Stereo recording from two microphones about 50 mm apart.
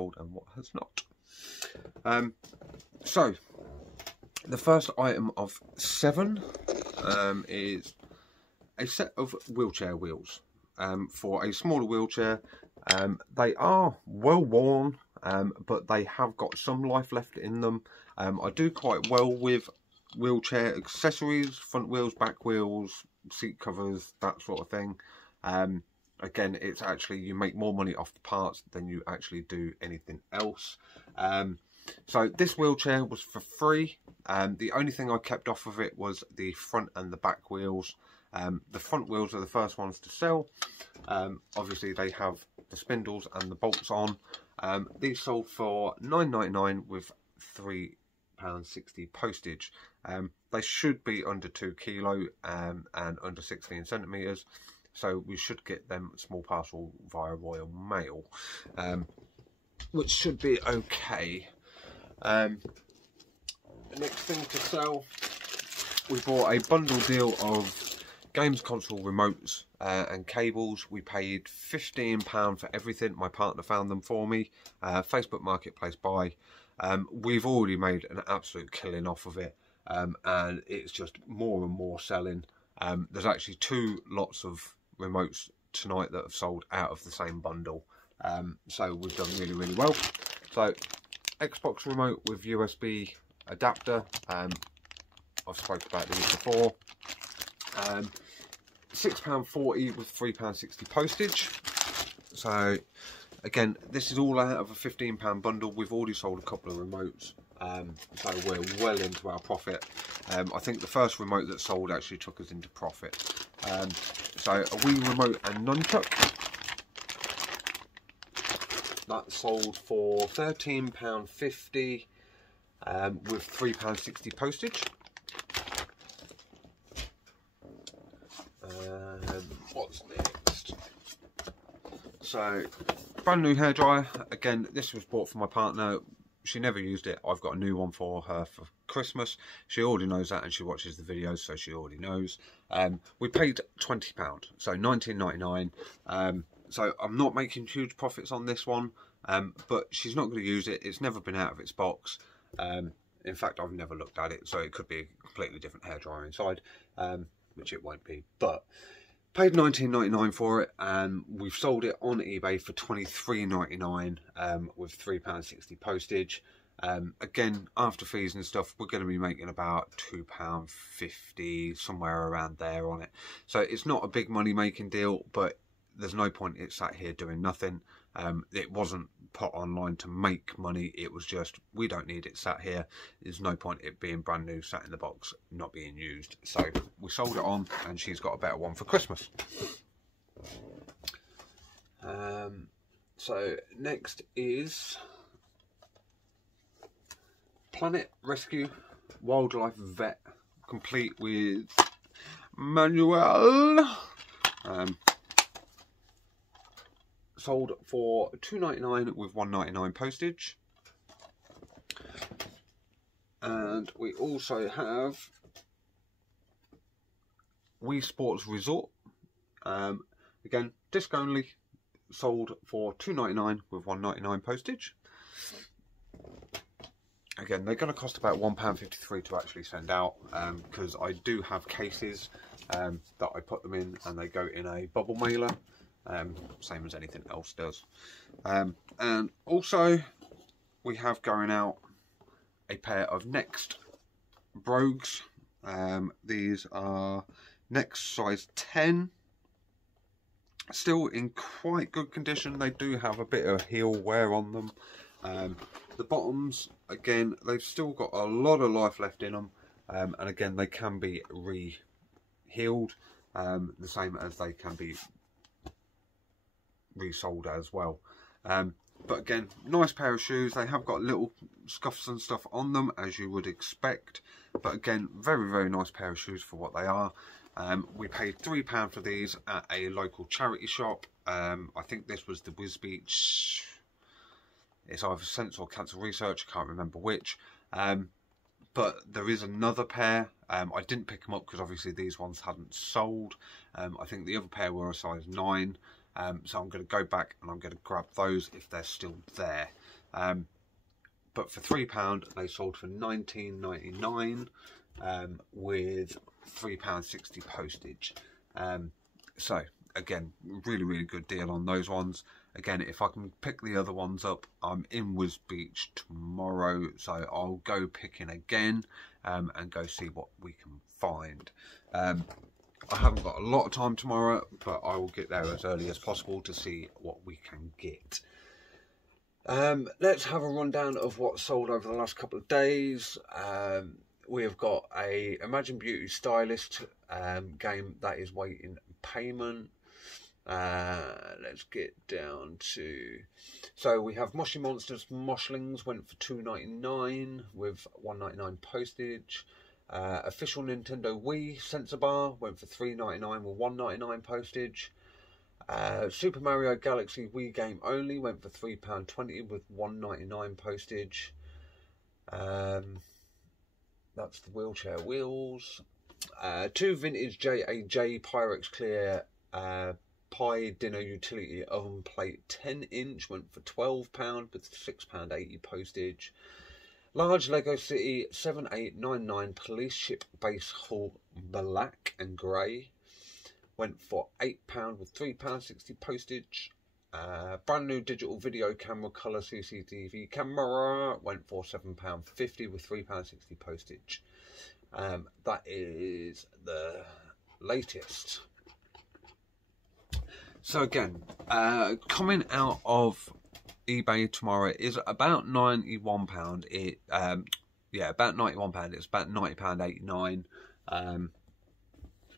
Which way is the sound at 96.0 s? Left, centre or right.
Right.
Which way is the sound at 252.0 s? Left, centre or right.
Centre.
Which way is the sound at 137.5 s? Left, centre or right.
Centre.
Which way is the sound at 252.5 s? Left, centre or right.
Right.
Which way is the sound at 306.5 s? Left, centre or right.
Right.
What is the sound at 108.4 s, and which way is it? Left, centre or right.
Speech, left.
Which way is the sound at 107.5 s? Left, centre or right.
Centre.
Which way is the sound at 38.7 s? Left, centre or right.
Right.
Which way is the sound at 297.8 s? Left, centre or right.
Centre.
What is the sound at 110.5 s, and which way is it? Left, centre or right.
Speech, centre.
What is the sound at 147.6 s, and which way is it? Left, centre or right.
Speech, right.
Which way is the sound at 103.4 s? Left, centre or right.
Centre.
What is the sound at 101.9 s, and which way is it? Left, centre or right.
Crumpling, centre.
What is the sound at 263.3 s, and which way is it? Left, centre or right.
Speech, right.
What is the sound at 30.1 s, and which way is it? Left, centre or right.
Speech, right.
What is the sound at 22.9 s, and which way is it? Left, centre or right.
Speech, right.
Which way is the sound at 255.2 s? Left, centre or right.
Right.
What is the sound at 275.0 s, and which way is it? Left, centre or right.
Speech, right.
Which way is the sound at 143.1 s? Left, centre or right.
Right.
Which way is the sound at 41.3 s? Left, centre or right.
Right.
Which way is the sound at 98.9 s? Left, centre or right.
Right.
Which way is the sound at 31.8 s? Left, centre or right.
Right.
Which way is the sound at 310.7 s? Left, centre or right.
Centre.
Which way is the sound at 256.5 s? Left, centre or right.
Right.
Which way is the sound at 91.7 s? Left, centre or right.
Right.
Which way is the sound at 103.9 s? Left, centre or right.
Right.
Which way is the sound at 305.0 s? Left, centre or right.
Centre.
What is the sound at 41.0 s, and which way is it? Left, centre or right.
Speech, centre.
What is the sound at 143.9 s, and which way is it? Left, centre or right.
Speech, centre.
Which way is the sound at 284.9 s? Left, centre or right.
Centre.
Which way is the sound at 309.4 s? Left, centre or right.
Right.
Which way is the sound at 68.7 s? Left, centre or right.
Right.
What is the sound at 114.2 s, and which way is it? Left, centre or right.
Sewing machine, left.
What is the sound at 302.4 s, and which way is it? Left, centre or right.
Speech, centre.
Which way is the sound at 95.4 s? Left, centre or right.
Centre.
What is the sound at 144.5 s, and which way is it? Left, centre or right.
Speech, right.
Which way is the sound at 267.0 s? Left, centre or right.
Right.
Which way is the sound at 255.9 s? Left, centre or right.
Right.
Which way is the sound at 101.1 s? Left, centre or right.
Centre.